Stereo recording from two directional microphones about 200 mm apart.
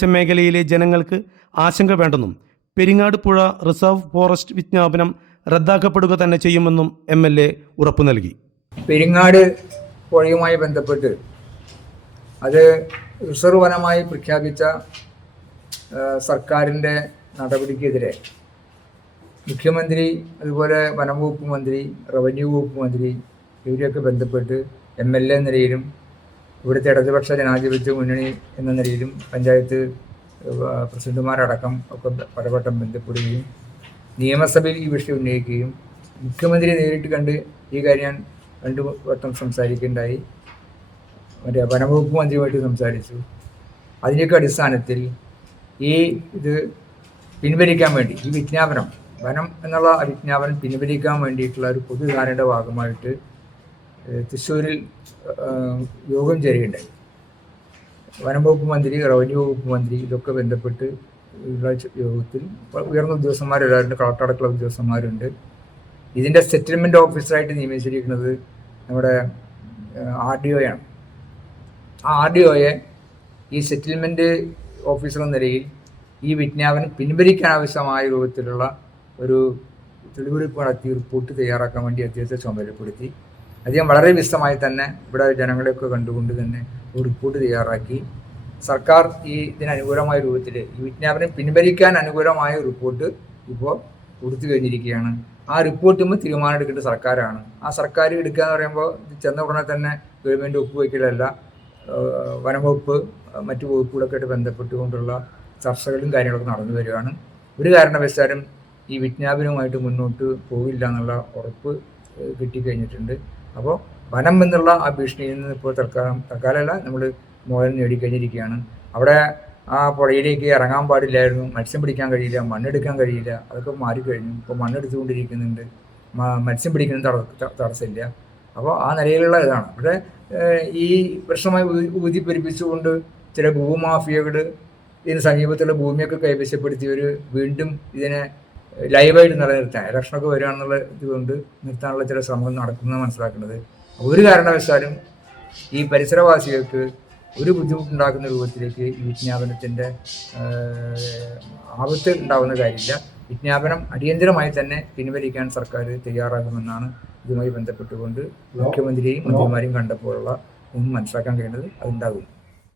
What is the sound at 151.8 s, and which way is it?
Speech, 5° left (ahead or behind).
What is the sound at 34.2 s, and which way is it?
A man's voice, 5° left (ahead or behind).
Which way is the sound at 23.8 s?
10° left (ahead or behind).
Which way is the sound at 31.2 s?
5° left (ahead or behind).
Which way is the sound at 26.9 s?
5° left (ahead or behind).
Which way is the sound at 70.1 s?
5° left (ahead or behind).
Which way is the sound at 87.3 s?
10° left (ahead or behind).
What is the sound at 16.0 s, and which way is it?
A man's voice, 10° left (ahead or behind).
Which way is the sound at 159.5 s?
5° left (ahead or behind).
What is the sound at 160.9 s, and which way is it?
Speech, 10° left (ahead or behind).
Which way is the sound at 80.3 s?
10° left (ahead or behind).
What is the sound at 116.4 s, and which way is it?
A man's voice, 5° left (ahead or behind).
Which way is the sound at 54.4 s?
10° left (ahead or behind).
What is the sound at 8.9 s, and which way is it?
A man's voice, 5° left (ahead or behind).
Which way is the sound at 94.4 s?
5° left (ahead or behind).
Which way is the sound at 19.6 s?
10° left (ahead or behind).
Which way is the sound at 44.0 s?
10° left (ahead or behind).